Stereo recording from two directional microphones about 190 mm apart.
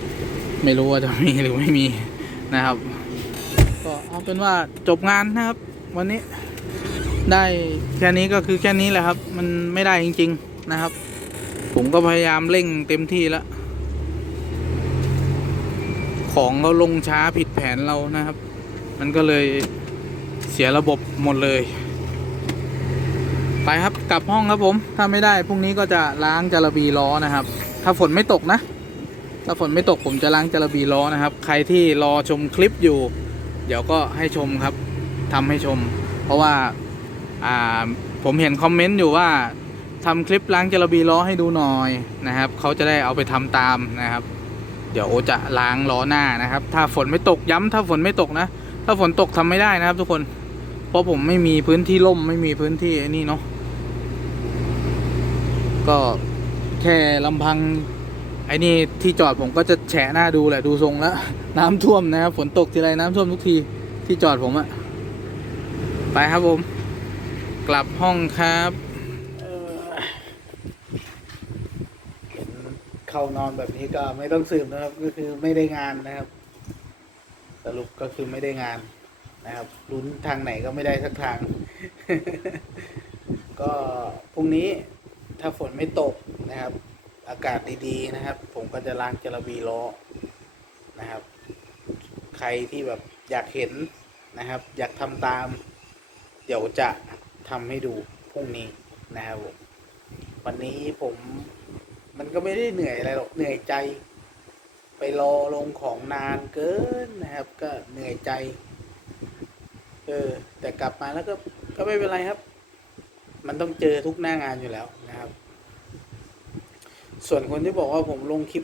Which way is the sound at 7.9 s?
5° right (ahead or behind).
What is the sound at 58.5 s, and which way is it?
Speech, 5° right (ahead or behind).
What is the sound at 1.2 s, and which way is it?
Speech, centre (ahead or behind).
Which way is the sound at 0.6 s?
25° right (ahead or behind).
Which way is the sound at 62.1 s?
20° right (ahead or behind).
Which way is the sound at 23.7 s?
Centre (ahead or behind).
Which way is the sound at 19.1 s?
5° right (ahead or behind).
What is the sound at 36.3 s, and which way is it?
Speech, 20° right (ahead or behind).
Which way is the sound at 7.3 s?
25° right (ahead or behind).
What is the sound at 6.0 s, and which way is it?
Speech, 5° right (ahead or behind).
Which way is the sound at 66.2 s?
10° right (ahead or behind).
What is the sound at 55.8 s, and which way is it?
Speech, 15° right (ahead or behind).